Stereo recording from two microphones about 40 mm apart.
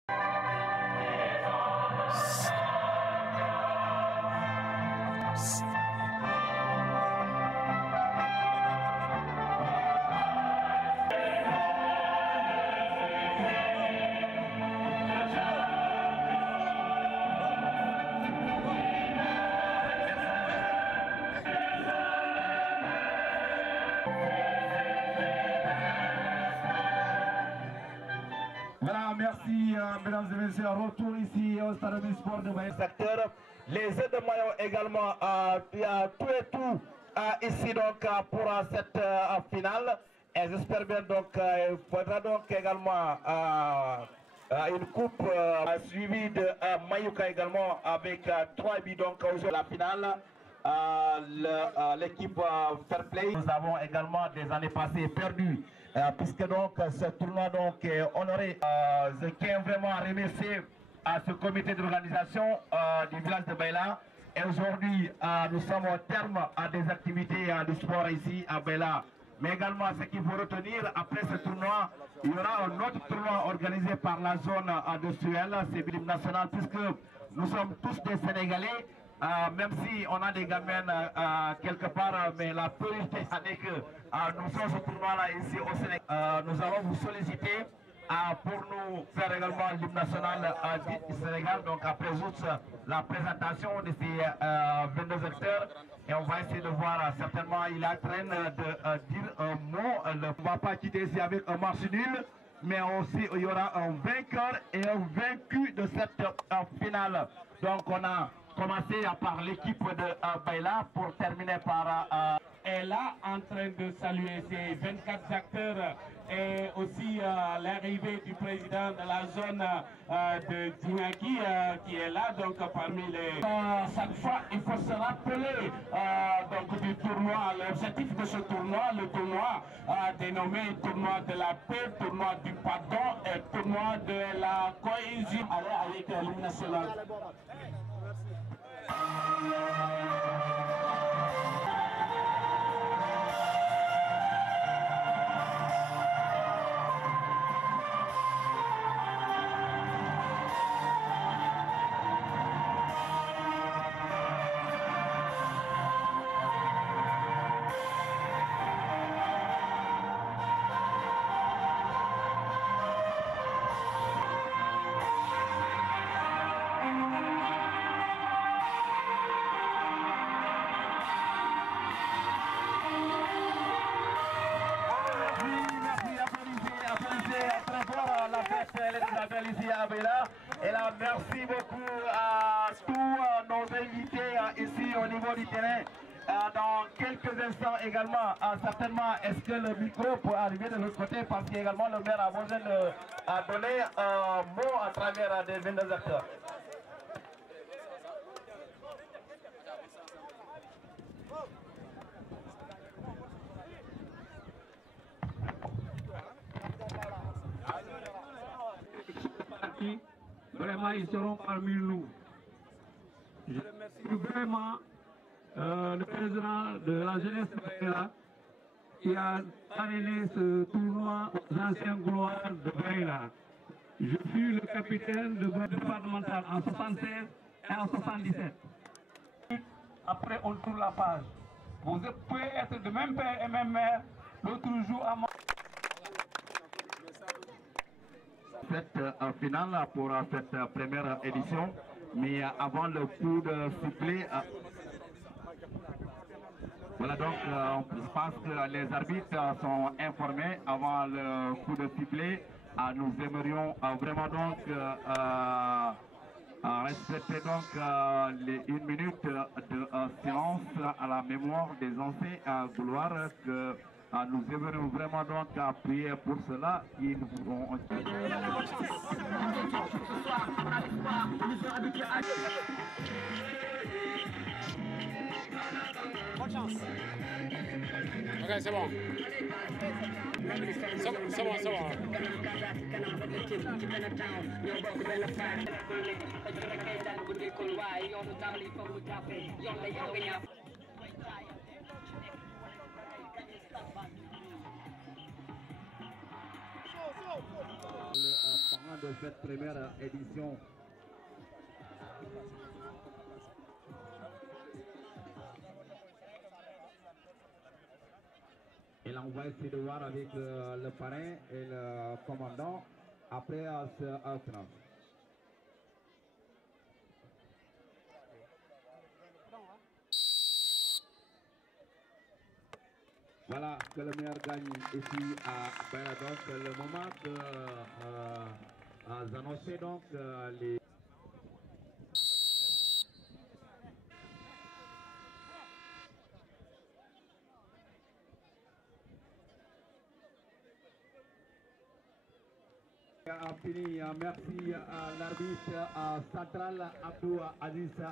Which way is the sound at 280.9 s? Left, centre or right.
Centre.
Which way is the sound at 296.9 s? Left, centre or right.
Centre.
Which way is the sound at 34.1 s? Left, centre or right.
Centre.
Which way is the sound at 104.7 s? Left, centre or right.
Centre.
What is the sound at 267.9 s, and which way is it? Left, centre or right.
A man's voice, centre.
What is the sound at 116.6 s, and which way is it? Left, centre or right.
Speech, centre.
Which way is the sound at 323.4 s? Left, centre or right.
Centre.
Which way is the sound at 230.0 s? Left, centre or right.
Right.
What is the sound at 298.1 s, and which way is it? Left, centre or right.
Buzzer, centre.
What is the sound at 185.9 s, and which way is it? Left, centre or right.
Run, centre.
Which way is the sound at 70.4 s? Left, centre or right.
Right.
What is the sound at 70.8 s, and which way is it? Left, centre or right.
A man's voice, right.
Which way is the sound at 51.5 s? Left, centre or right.
Centre.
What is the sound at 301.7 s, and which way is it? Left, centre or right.
Music, centre.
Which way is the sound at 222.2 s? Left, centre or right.
Centre.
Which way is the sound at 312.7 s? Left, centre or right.
Right.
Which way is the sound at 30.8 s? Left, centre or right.
Right.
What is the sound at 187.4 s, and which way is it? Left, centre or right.
A man's voice, centre.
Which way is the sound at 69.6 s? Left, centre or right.
Right.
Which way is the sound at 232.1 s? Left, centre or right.
Centre.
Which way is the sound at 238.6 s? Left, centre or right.
Centre.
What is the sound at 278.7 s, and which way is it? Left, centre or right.
Speech, centre.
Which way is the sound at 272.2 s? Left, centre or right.
Centre.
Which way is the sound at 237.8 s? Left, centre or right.
Right.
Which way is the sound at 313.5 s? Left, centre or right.
Centre.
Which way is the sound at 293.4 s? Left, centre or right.
Centre.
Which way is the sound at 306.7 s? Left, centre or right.
Centre.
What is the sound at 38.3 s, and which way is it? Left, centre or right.
A man's voice, centre.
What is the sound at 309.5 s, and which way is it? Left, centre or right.
Speech, centre.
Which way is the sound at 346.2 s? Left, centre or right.
Centre.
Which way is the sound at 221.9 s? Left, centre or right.
Right.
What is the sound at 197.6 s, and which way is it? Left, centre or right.
Chatter, centre.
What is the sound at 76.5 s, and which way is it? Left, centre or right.
A man's voice, right.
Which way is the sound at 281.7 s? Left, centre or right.
Right.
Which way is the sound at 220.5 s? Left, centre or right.
Right.